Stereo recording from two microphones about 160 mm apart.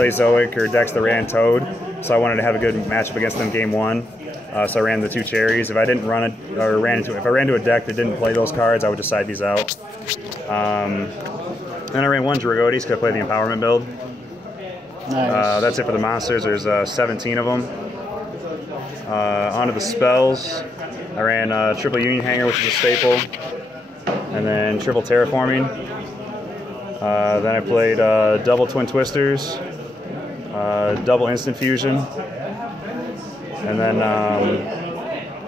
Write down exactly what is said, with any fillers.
Zoic or Dexter ran Toad, so I wanted to have a good matchup against them game one. Uh, so I ran the two cherries. If I didn't run it or ran into if I ran into a deck that didn't play those cards, I would just side these out. Um, then I ran one Dragotes because I played the empowerment build. Nice. Uh, that's it for the monsters. There's uh, seventeen of them. Uh, onto the spells. I ran uh, triple Union Hanger, which is a staple, and then triple Terraforming. Uh, then I played uh, double Twin Twisters, uh, double Instant Fusion, and then um,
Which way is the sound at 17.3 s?
15° left (ahead or behind).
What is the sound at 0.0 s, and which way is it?
Speech, 10° left (ahead or behind).